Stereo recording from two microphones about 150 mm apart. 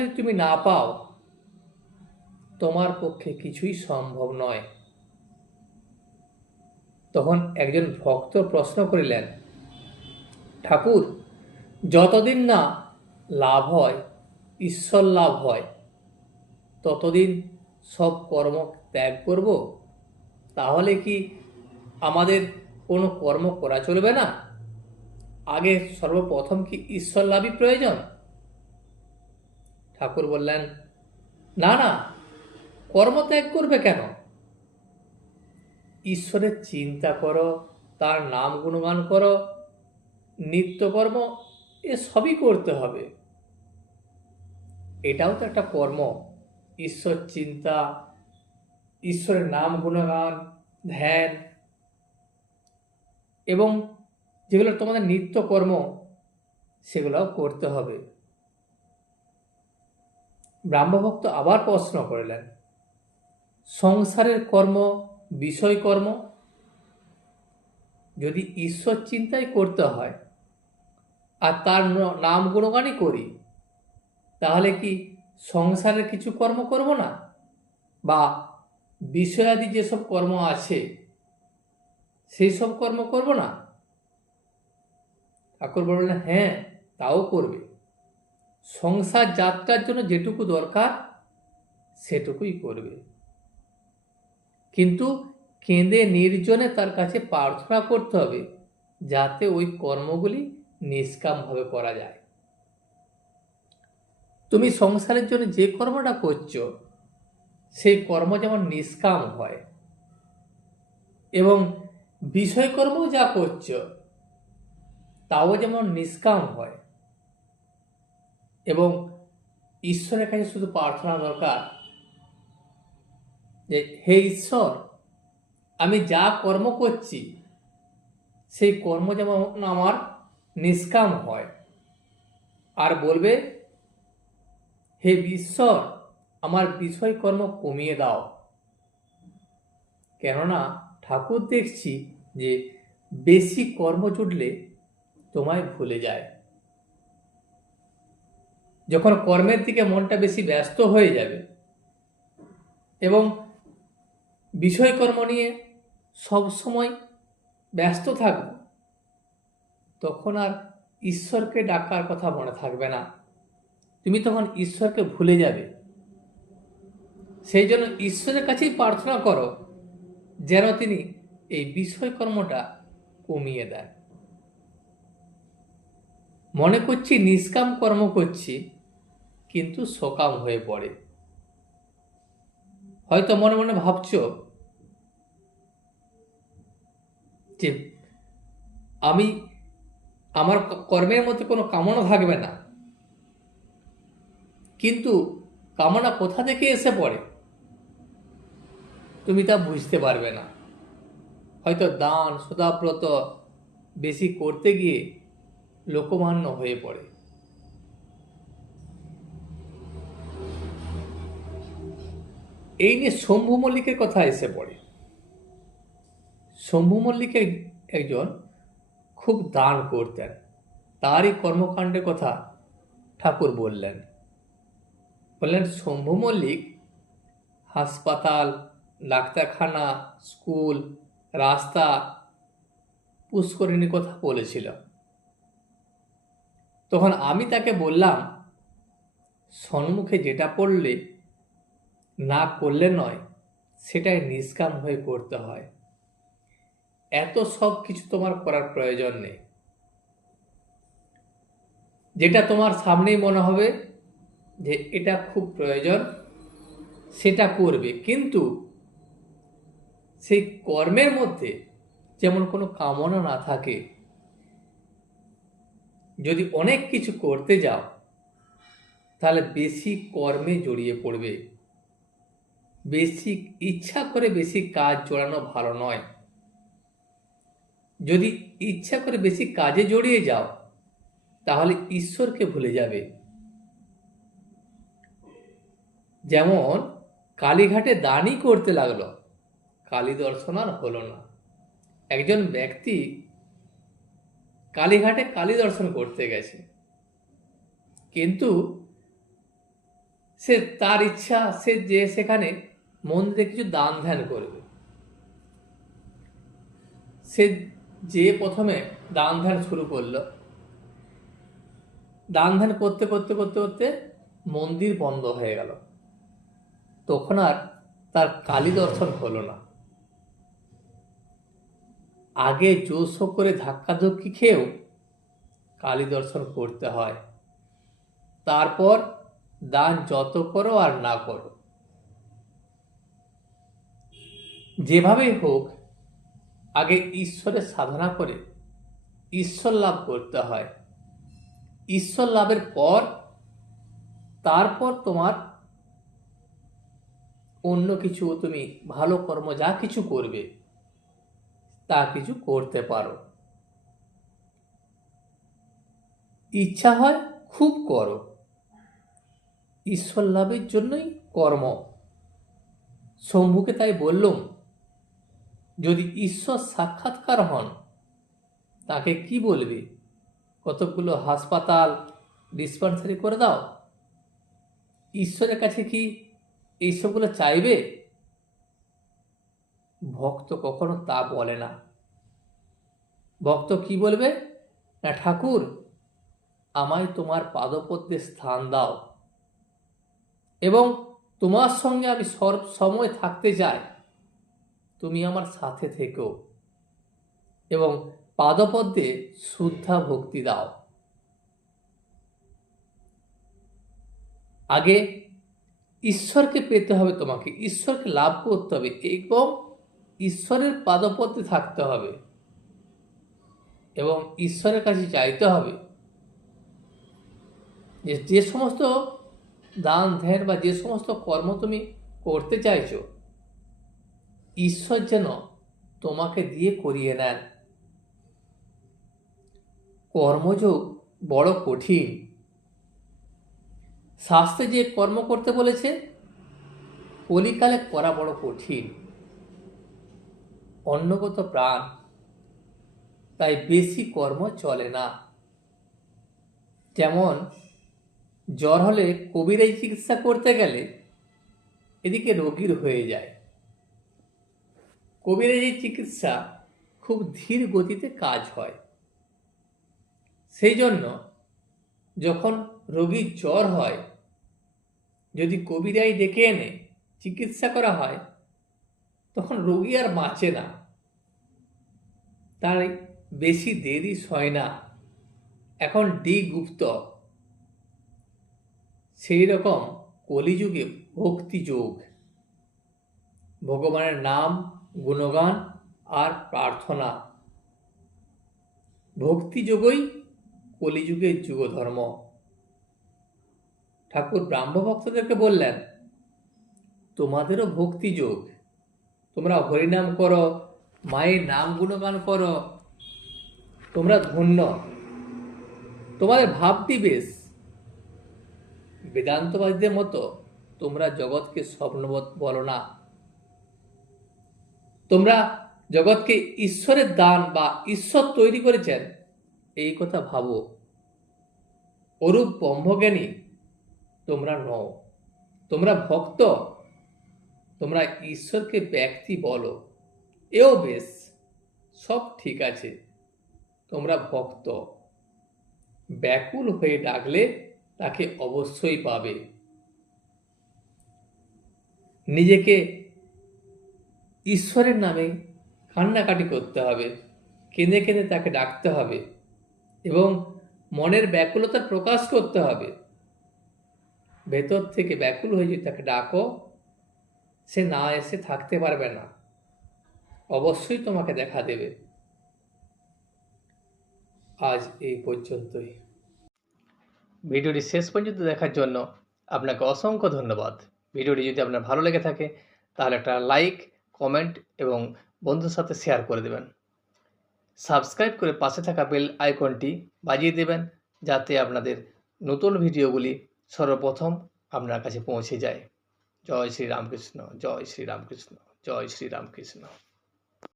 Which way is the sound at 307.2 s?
40° right (ahead or behind).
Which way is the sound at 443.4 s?
35° right (ahead or behind).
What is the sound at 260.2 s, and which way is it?
A man's voice, 45° right (ahead or behind).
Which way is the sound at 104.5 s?
25° right (ahead or behind).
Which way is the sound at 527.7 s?
45° right (ahead or behind).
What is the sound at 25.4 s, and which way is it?
Speech, 45° right (ahead or behind).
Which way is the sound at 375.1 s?
35° right (ahead or behind).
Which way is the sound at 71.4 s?
35° right (ahead or behind).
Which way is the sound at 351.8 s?
35° right (ahead or behind).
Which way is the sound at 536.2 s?
45° right (ahead or behind).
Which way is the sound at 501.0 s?
80° right.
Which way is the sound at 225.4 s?
40° right (ahead or behind).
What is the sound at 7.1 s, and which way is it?
Speech, 40° right (ahead or behind).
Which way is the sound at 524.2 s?
45° right (ahead or behind).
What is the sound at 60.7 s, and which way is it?
Speech, 40° right (ahead or behind).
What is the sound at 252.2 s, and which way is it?
Speech, 45° right (ahead or behind).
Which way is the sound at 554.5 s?
40° right (ahead or behind).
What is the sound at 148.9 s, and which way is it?
Speech, 40° right (ahead or behind).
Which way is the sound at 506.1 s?
35° right (ahead or behind).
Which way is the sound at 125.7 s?
45° right (ahead or behind).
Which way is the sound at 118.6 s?
40° right (ahead or behind).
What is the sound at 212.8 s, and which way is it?
Speech, 40° right (ahead or behind).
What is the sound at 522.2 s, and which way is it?
Speech, 45° right (ahead or behind).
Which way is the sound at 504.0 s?
45° right (ahead or behind).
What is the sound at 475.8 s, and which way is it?
A man's voice, 45° right (ahead or behind).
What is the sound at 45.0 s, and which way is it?
Speech, 40° right (ahead or behind).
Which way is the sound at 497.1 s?
35° right (ahead or behind).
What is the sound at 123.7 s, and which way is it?
A man's voice, 35° right (ahead or behind).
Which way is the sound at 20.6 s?
40° right (ahead or behind).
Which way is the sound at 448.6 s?
35° right (ahead or behind).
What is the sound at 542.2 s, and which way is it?
Speech, 45° right (ahead or behind).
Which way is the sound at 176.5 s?
40° right (ahead or behind).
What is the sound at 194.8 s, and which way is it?
Speech, 40° right (ahead or behind).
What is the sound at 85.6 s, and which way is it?
Speech, 45° right (ahead or behind).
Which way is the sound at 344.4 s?
35° right (ahead or behind).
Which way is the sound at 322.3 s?
40° right (ahead or behind).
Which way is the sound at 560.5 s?
45° right (ahead or behind).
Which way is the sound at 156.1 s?
30° right (ahead or behind).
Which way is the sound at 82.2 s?
45° right (ahead or behind).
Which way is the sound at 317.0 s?
35° right (ahead or behind).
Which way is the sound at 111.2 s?
35° right (ahead or behind).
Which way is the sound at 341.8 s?
35° right (ahead or behind).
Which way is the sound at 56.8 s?
35° right (ahead or behind).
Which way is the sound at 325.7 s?
40° right (ahead or behind).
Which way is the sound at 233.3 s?
40° right (ahead or behind).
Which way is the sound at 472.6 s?
45° right (ahead or behind).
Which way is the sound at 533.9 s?
45° right (ahead or behind).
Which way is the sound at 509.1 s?
45° right (ahead or behind).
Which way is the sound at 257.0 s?
35° right (ahead or behind).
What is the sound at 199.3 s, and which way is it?
Speech, 35° right (ahead or behind).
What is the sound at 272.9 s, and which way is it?
Speech, 45° right (ahead or behind).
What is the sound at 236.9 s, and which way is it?
Speech, 40° right (ahead or behind).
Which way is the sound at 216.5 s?
40° right (ahead or behind).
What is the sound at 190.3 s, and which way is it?
Speech, 45° right (ahead or behind).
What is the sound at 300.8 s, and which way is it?
Speech, 45° right (ahead or behind).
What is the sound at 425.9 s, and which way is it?
Speech, 35° right (ahead or behind).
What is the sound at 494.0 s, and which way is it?
A man's voice, 45° right (ahead or behind).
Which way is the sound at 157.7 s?
45° right (ahead or behind).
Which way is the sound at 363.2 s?
35° right (ahead or behind).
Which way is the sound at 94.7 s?
30° right (ahead or behind).